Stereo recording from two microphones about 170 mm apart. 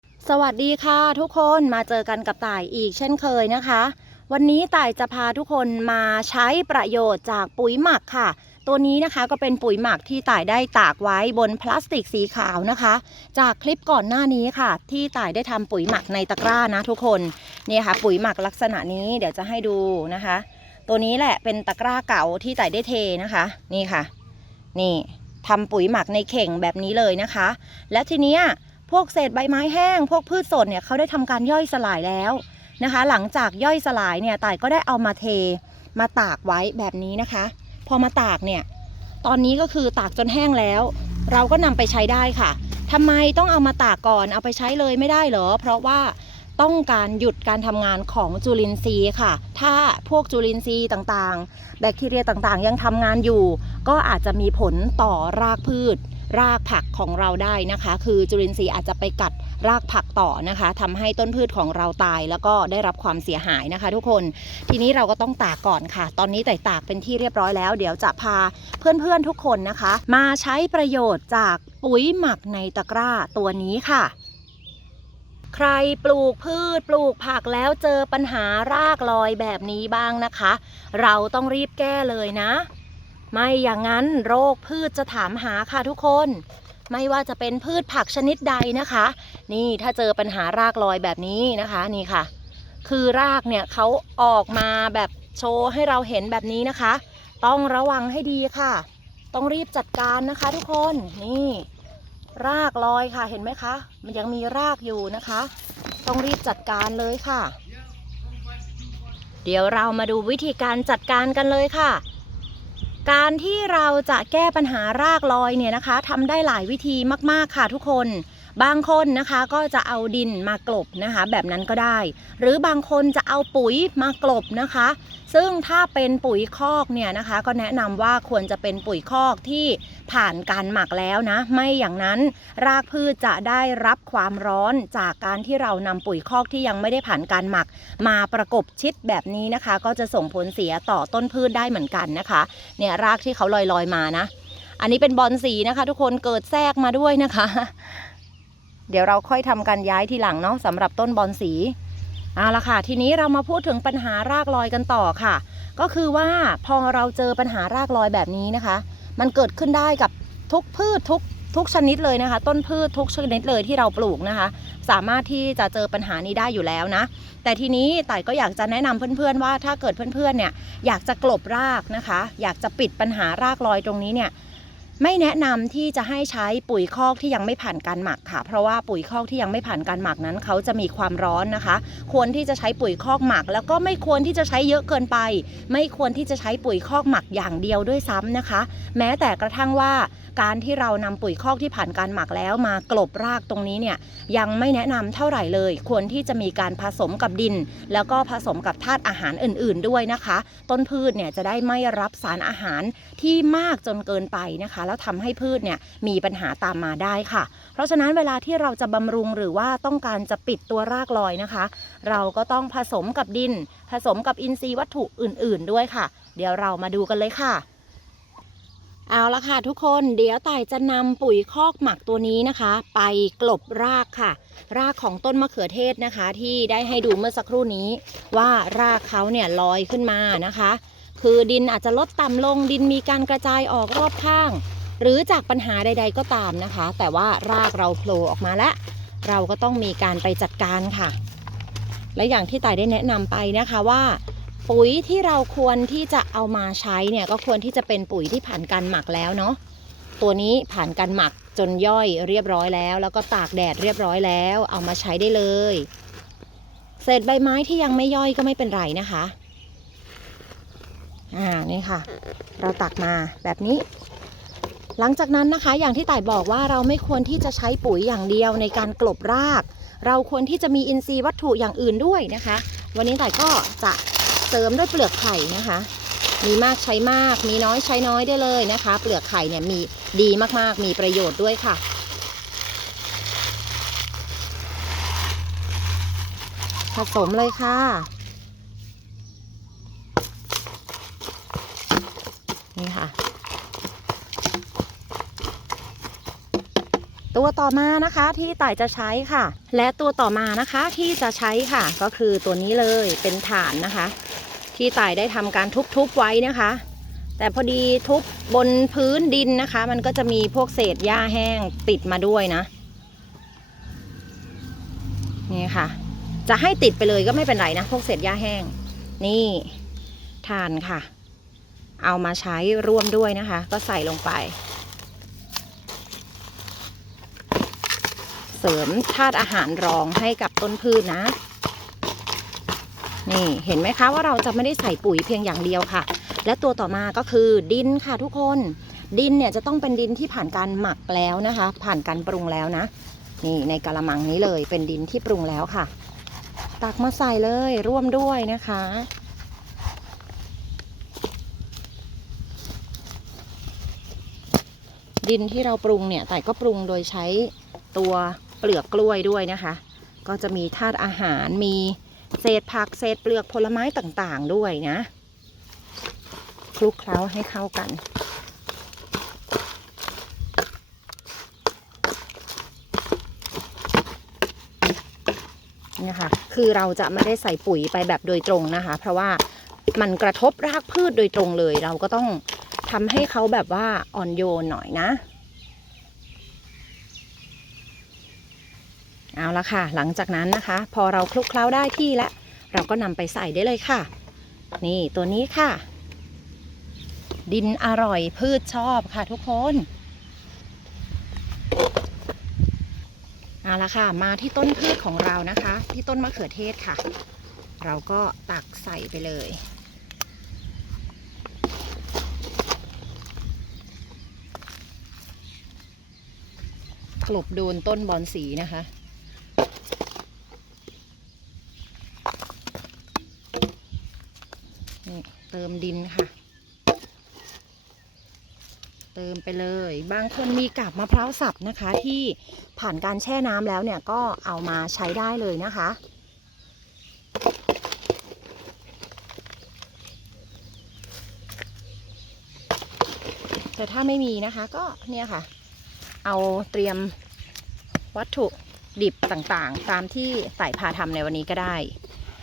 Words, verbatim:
สวัสดีค่ะทุกคนมาเจอกันกับต่ายอีกเช่นเคยนะคะวันนี้ต่ายจะพาทุกคนมาใช้ประโยชน์จากปุ๋ยหมักค่ะตัวนี้นะคะก็เป็นปุ๋ยหมักที่ต่ายได้ตากไว้บนพลาสติกสีขาวนะคะจากคลิปก่อนหน้านี้ค่ะที่ต่ายได้ทำปุ๋ยหมักในตะกร้านะทุกคนนี่ค่ะปุ๋ยหมักลักษณะนี้เดี๋ยวจะให้ดูนะคะตัวนี้แหละเป็นตะกร้าเก่าที่ต่ายได้เทนะคะนี่ค่ะนี่ทำปุ๋ยหมักในเข่งแบบนี้เลยนะคะและทีเนี้ยพวกเศษใบไม้แห้งพวกพืชสดเนี่ยเขาได้ทำการย่อยสลายแล้วนะคะหลังจากย่อยสลายเนี่ยต่ายก็ได้เอามาเทมาตากไว้แบบนี้นะคะพอมาตากเนี่ยตอนนี้ก็คือตากจนแห้งแล้วเราก็นำไปใช้ได้ค่ะทำไมต้องเอามาตากก่อนเอาไปใช้เลยไม่ได้เหรอเพราะว่าต้องการหยุดการทำงานของจุลินทรีย์ค่ะถ้าพวกจุลินทรีย์ต่างๆแบคทีเรียต่างๆยังทำงานอยู่ก็อาจจะมีผลต่อรากพืชรากผักของเราได้นะคะคือจุลินทรีย์อาจจะไปกัดรากผักต่อนะคะทำให้ต้นพืชของเราตายแล้วก็ได้รับความเสียหายนะคะทุกคนทีนี้เราก็ต้องตากก่อนค่ะตอนนี้แต่ตากเป็นที่เรียบร้อยแล้วเดี๋ยวจะพาเพื่อนๆทุกคนนะคะมาใช้ประโยชน์จากปุ๋ยหมักในตะกร้าตัวนี้ค่ะใครปลูกพืชปลูกผักแล้วเจอปัญหารากลอยแบบนี้บ้างนะคะเราต้องรีบแก้เลยนะไม่อย่างนั้นโรคพืชจะถามหาค่ะทุกคนไม่ว่าจะเป็นพืชผักชนิดใดนะคะนี่ถ้าเจอปัญหารากลอยแบบนี้นะคะนี่ค่ะคือรากเนี่ยเขาออกมาแบบโชว์ให้เราเห็นแบบนี้นะคะต้องระวังให้ดีค่ะต้องรีบจัดการนะคะทุกคนนี่รากลอยค่ะเห็นไหมคะมันยังมีรากอยู่นะคะต้องรีบจัดการเลยค่ะเดี๋ยวเรามาดูวิธีการจัดการกันเลยค่ะการที่เราจะแก้ปัญหารากลอยเนี่ยนะคะทำได้หลายวิธีมากๆค่ะทุกคนบางคนนะคะก็จะเอาดินมากลบนะคะแบบนั้นก็ได้หรือบางคนจะเอาปุ๋ยมากลบนะคะซึ่งถ้าเป็นปุ๋ยคอกเนี่ยนะคะก็แนะนำว่าควรจะเป็นปุ๋ยคอกที่ผ่านการหมักแล้วนะไม่อย่างนั้นรากพืชจะได้รับความร้อนจากการที่เรานำปุ๋ยคอกที่ยังไม่ได้ผ่านการหมักมาประกบชิดแบบนี้นะคะก็จะส่งผลเสียต่อต้นพืชได้เหมือนกันนะคะเนี่ยรากที่เขาลอยๆมานะอันนี้เป็นบอนสีนะคะทุกคนเกิดแทรกมาด้วยนะคะเดี๋ยวเราค่อยทำการย้ายทีหลังเนาะสำหรับต้นบอนสีเอาละค่ะทีนี้เรามาพูดถึงปัญหารากลอยกันต่อค่ะก็คือว่าพอเราเจอปัญหารากลอยแบบนี้นะคะมันเกิดขึ้นได้กับทุกพืชทุกทุกชนิดเลยนะคะต้นพืชทุกชนิดเลยที่เราปลูกนะคะสามารถที่จะเจอปัญหานี้ได้อยู่แล้วนะแต่ทีนี้ต่ายก็อยากจะแนะนำเพื่อนๆว่าถ้าเกิดเพื่อนๆเนี่ยอยากจะกลบรากนะคะอยากจะปิดปัญหารากลอยตรงนี้เนี่ยไม่แนะนำที่จะให้ใช้ปุ๋ยคอกที่ยังไม่ผ่านการหมักค่ะเพราะว่าปุ๋ยคอกที่ยังไม่ผ่านการหมักนั้นเขาจะมีความร้อนนะคะควรที่จะใช้ปุ๋ยคอกหมักแล้วก็ไม่ควรที่จะใช้เยอะเกินไปไม่ควรที่จะใช้ปุ๋ยคอกหมักอย่างเดียวด้วยซ้ำนะคะแม้แต่กระทั่งว่าการที่เรานำปุ๋ยคอกที่ผ่านการหมักแล้วมากลบรากตรงนี้เนี่ยยังไม่แนะนำเท่าไหร่เลยควรที่จะมีการผสมกับดินแล้วก็ผสมกับธาตุอาหารอื่นๆด้วยนะคะต้นพืชเนี่ยจะได้ไม่รับสารอาหารที่มากจนเกินไปนะคะแล้วทำให้พืชเนี่ยมีปัญหาตามมาได้ค่ะเพราะฉะนั้นเวลาที่เราจะบำรุงหรือว่าต้องการจะปิดตัวรากลอยนะคะเราก็ต้องผสมกับดินผสมกับอินทรีย์วัตถุอื่นๆด้วยค่ะเดี๋ยวเรามาดูกันเลยค่ะเอาละค่ะทุกคนเดี๋ยวต่ายจะนำปุ๋ยคอกหมักตัวนี้นะคะไปกลบรากค่ะรากของต้นมะเขือเทศนะคะที่ได้ให้ดูเมื่อสักครู่นี้ว่ารากเขาเนี่ยลอยขึ้นมานะคะ คือดินอาจจะลดต่ำลงดินมีการกระจายออกรอบข้างหรือจากปัญหาใดๆก็ตามนะคะแต่ว่ารากเราโผล่ออกมาแล้วเราก็ต้องมีการไปจัดการค่ะและอย่างที่ต่ายได้แนะนำไปนะคะว่าปุ๋ยที่เราควรที่จะเอามาใช้เนี่ยก็ควรที่จะเป็นปุ๋ยที่ผ่านการหมักแล้วเนาะตัวนี้ผ่านการหมักจนย่อยเรียบร้อยแล้วแล้วก็ตากแดดเรียบร้อยแล้วเอามาใช้ได้เลยเศษใบไม้ที่ยังไม่ย่อยก็ไม่เป็นไรนะคะอ่านี่ค่ะเราตักมาแบบนี้หลังจากนั้นนะคะอย่างที่ต่ายบอกว่าเราไม่ควรที่จะใช้ปุ๋ยอย่างเดียวในการกลบรากเราควรที่จะมีอินทรีย์วัตถุอย่างอื่นด้วยนะคะวันนี้ต่ายก็จะเสริมด้วยเปลือกไข่นะคะมีมากใช้มากมีน้อยใช้น้อยได้เลยนะคะเปลือกไข่เนี่ยมีดีมากๆมีประโยชน์ด้วยค่ะผสมเลยค่ะนี่ค่ะตัวต่อมานะคะที่ต่ายจะใช้ค่ะและตัวต่อมานะคะที่จะใช้ค่ะก็คือตัวนี้เลยเป็นถ่านนะคะที่ต่ายได้ทำการทุบๆไว้นะคะแต่พอดีทุบบนพื้นดินนะคะมันก็จะมีพวกเศษหญ้าแห้งติดมาด้วยนะนี่ค่ะจะให้ติดไปเลยก็ไม่เป็นไรนะพวกเศษหญ้าแห้งนี่ถ่านค่ะเอามาใช้ร่วมด้วยนะคะก็ใส่ลงไปเสริมธาตุอาหารรองให้กับต้นพืชนะนี่เห็นไหมคะว่าเราจะไม่ได้ใส่ปุ๋ยเพียงอย่างเดียวค่ะและตัวต่อมาก็คือดินค่ะทุกคนดินเนี่ยจะต้องเป็นดินที่ผ่านการหมักแล้วนะคะผ่านการปรุงแล้วนะนี่ในกะละมังนี้เลยเป็นดินที่ปรุงแล้วค่ะตักมาใส่เลยร่วมด้วยนะคะดินที่เราปรุงเนี่ยแต่ก็ปรุงโดยใช้ตัวเปลือกกล้วยด้วยนะคะก็จะมีธาตุอาหารมีเศษผักเศษเปลือกผลไม้ต่างๆด้วยนะคลุกเคล้าให้เข้ากันนี่ค่ะคือเราจะไม่ได้ใส่ปุ๋ยไปแบบโดยตรงนะคะเพราะว่ามันกระทบรากพืชโดยตรงเลยเราก็ต้องทำให้เขาแบบว่าอ่อนโยนหน่อยนะเอาละค่ะหลังจากนั้นนะคะพอเราคลุกเคล้าได้ที่แล้วเราก็นำไปใส่ได้เลยค่ะนี่ตัวนี้ค่ะดินอร่อยพืชชอบค่ะทุกคนเอาละค่ะมาที่ต้นพืชของเรานะคะที่ต้นมะเขือเทศค่ะเราก็ตักใส่ไปเลยกลบโดนต้นบอนสีนะคะเติมดินค่ะเติมไปเลยบางคนมีกาบมะพร้าวสับนะคะที่ผ่านการแช่น้ำแล้วเนี่ยก็เอามาใช้ได้เลยนะคะแต่ถ้าไม่มีนะคะก็เนี่ยค่ะเอาเตรียมวัตถุดิบต่างๆตามที่ต่ายพาทำในวันนี้ก็ได้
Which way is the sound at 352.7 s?
25° right (ahead or behind).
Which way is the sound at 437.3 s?
45° right (ahead or behind).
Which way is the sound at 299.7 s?
Centre (ahead or behind).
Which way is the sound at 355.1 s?
30° right (ahead or behind).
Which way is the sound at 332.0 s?
5° right (ahead or behind).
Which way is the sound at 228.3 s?
30° right (ahead or behind).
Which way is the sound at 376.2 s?
15° left (ahead or behind).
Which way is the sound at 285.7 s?
5° right (ahead or behind).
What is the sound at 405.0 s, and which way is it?
Speech, 55° right (ahead or behind).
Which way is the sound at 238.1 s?
40° right (ahead or behind).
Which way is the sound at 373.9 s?
5° right (ahead or behind).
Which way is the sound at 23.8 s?
Centre (ahead or behind).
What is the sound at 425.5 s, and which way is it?
Speech, 60° right (ahead or behind).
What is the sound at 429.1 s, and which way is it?
Speech, 55° right (ahead or behind).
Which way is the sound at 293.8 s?
10° right (ahead or behind).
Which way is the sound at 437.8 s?
30° right (ahead or behind).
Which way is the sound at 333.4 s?
10° left (ahead or behind).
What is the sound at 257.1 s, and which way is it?
Speech, 35° right (ahead or behind).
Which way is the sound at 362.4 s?
5° right (ahead or behind).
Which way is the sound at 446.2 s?
Centre (ahead or behind).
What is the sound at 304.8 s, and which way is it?
Speech, centre (ahead or behind).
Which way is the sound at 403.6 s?
50° right (ahead or behind).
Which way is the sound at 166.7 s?
5° right (ahead or behind).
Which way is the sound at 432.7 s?
20° right (ahead or behind).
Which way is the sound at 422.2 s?
25° left (ahead or behind).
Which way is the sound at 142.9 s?
5° right (ahead or behind).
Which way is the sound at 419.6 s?
35° right (ahead or behind).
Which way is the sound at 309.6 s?
Centre (ahead or behind).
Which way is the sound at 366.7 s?
10° left (ahead or behind).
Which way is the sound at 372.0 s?
20° left (ahead or behind).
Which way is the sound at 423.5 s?
40° right (ahead or behind).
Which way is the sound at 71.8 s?
30° right (ahead or behind).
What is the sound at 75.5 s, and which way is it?
Speech, 5° right (ahead or behind).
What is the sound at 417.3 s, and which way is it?
Speech, 60° right (ahead or behind).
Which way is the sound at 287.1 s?
20° right (ahead or behind).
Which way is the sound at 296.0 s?
10° right (ahead or behind).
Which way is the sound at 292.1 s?
10° right (ahead or behind).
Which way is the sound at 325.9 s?
35° left (ahead or behind).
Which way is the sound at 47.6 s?
30° right (ahead or behind).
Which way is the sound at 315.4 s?
Centre (ahead or behind).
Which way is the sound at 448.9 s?
5° right (ahead or behind).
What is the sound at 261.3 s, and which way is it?
Speech, 35° right (ahead or behind).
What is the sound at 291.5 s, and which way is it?
Clip-clop, 10° left (ahead or behind).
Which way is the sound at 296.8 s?
20° right (ahead or behind).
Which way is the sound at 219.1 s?
20° right (ahead or behind).